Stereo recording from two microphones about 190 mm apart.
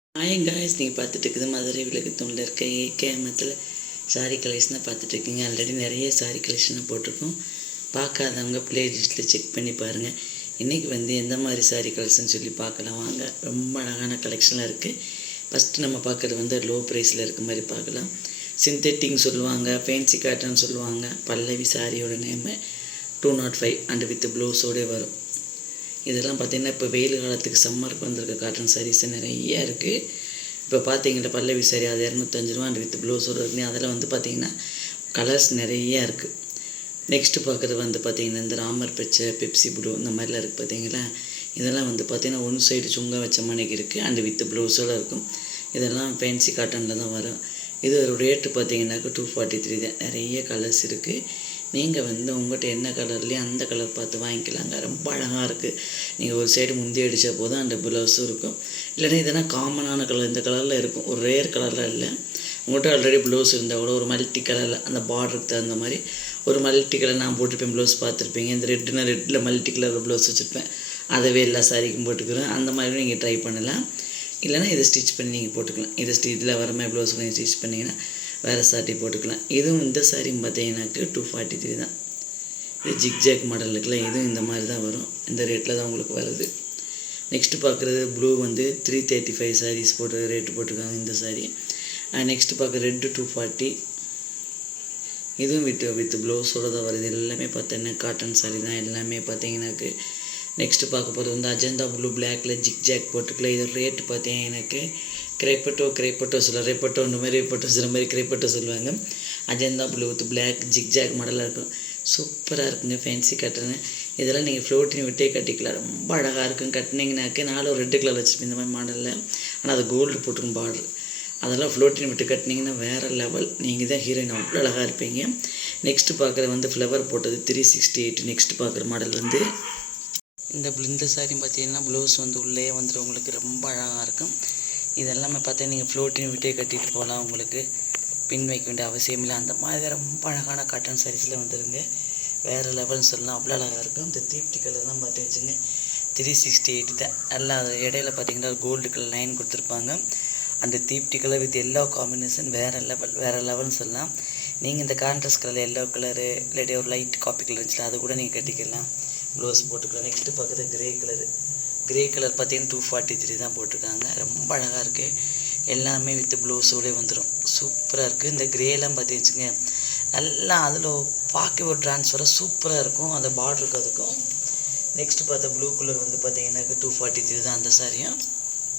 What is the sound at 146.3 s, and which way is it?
Speech, 60° left (ahead or behind).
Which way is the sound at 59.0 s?
Centre (ahead or behind).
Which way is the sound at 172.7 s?
25° left (ahead or behind).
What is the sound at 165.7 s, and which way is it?
Cricket, 25° left (ahead or behind).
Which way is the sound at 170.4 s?
25° left (ahead or behind).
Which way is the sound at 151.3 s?
25° left (ahead or behind).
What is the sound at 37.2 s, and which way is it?
Speech, centre (ahead or behind).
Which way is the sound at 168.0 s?
25° left (ahead or behind).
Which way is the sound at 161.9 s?
25° left (ahead or behind).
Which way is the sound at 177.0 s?
30° left (ahead or behind).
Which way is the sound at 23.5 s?
Centre (ahead or behind).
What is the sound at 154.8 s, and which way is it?
Speech, 20° left (ahead or behind).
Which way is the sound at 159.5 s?
35° left (ahead or behind).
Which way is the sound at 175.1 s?
35° left (ahead or behind).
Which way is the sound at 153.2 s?
25° left (ahead or behind).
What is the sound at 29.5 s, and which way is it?
Speech, 20° left (ahead or behind).